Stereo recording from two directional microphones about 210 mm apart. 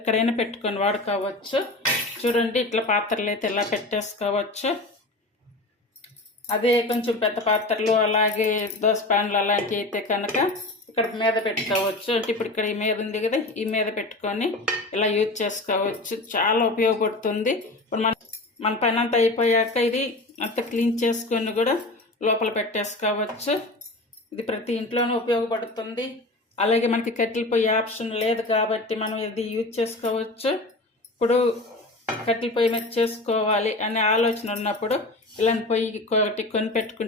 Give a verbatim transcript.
ఎక్కడైనా పెట్టుకొని వాడుకోవచ్చు. చూడండి ఇట్లా పాత్రలు అయితే ఇలా పెట్టేసుకోవచ్చు. అదే కొంచెం పెద్ద పాత్రలు అలాగే దోశ ప్యాన్లు అలాంటివి అయితే కనుక ఇక్కడ మీద పెట్టుకోవచ్చు. అంటే ఇప్పుడు ఇక్కడ ఈ మీద ఉంది కదా, ఈ మీద పెట్టుకొని ఇలా యూజ్ చేసుకోవచ్చు. చాలా ఉపయోగపడుతుంది. ఇప్పుడు మన మన పని అంతా అయిపోయాక ఇది అంతా క్లీన్ చేసుకొని కూడా లోపల పెట్టేసుకోవచ్చు. ఇది ప్రతి ఇంట్లోనూ ఉపయోగపడుతుంది. అలాగే మనకి కట్టెల పొయ్యి ఆప్షన్ లేదు కాబట్టి మనం ఇది యూజ్ చేసుకోవచ్చు. ఇప్పుడు కట్టెల పొయ్యి మీద చేసుకోవాలి అనే ఆలోచన ఉన్నప్పుడు ఇలాంటి పొయ్యి కొట్టి కొని పెట్టుకుంటే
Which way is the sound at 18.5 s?
30° left (ahead or behind).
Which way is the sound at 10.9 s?
20° left (ahead or behind).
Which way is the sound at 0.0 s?
35° left (ahead or behind).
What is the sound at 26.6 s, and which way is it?
Speech, 30° left (ahead or behind).